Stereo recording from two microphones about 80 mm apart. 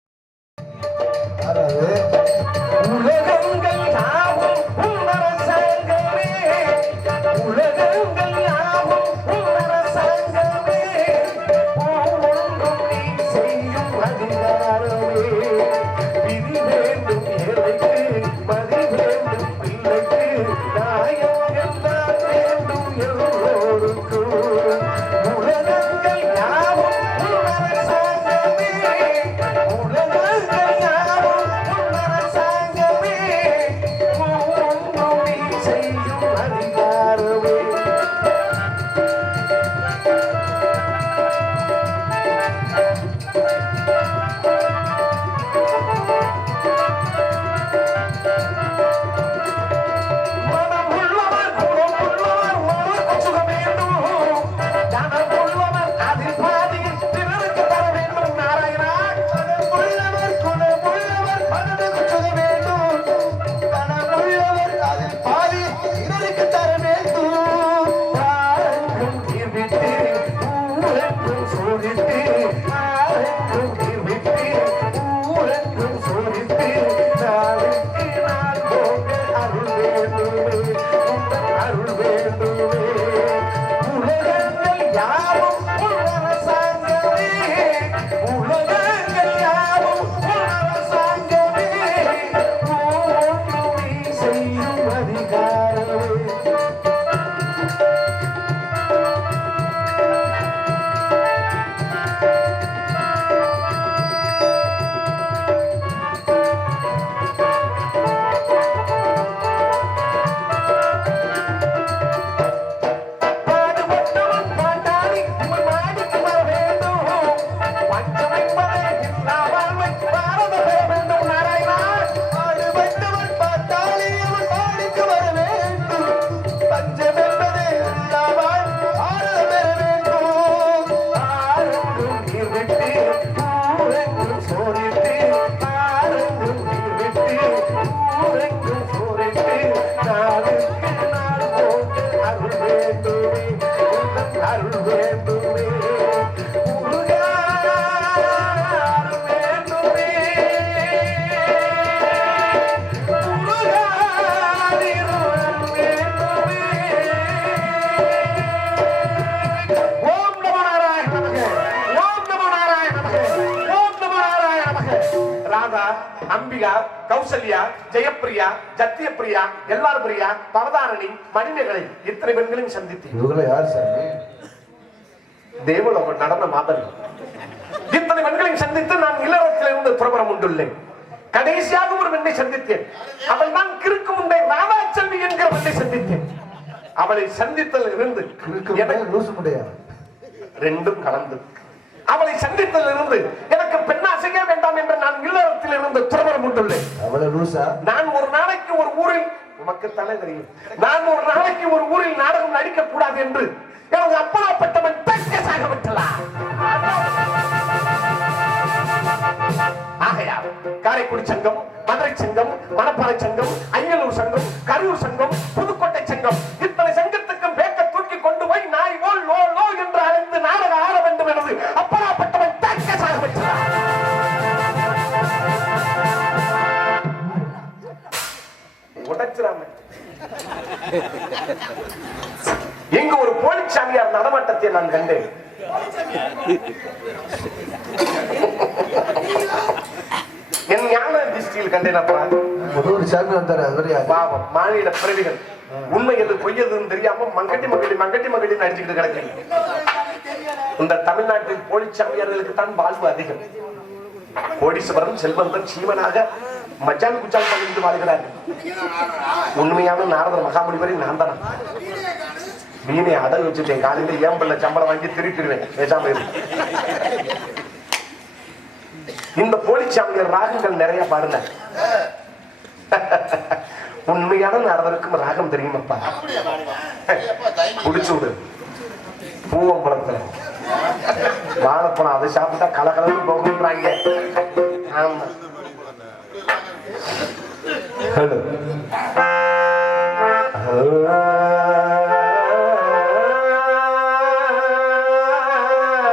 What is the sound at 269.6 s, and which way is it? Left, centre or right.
A man's voice, centre.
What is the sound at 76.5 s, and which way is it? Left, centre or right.
Music, centre.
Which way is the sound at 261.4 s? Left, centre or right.
Centre.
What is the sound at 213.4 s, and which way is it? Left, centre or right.
Music, centre.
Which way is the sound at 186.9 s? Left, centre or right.
Centre.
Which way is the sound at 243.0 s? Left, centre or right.
Centre.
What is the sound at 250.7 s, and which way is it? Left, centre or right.
A man's voice, centre.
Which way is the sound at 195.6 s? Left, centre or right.
Centre.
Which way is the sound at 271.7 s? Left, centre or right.
Centre.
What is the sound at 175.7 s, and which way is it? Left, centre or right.
A man's voice, centre.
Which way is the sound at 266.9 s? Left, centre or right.
Centre.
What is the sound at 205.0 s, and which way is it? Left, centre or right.
Music, centre.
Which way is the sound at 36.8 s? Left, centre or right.
Centre.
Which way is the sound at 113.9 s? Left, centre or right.
Centre.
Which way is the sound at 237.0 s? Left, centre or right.
Centre.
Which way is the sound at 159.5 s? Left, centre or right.
Centre.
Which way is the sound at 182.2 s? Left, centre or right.
Centre.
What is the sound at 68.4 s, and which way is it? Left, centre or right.
Music, centre.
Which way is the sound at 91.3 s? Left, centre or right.
Centre.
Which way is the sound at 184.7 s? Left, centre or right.
Centre.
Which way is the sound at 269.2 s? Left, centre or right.
Centre.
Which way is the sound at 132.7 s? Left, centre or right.
Centre.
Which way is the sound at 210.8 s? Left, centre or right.
Centre.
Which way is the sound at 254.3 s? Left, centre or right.
Centre.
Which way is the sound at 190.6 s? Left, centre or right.
Centre.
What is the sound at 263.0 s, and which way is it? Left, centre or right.
A man's voice, centre.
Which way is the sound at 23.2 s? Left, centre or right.
Centre.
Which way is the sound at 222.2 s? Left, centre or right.
Centre.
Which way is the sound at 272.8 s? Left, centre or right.
Centre.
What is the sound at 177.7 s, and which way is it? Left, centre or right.
A man's voice, centre.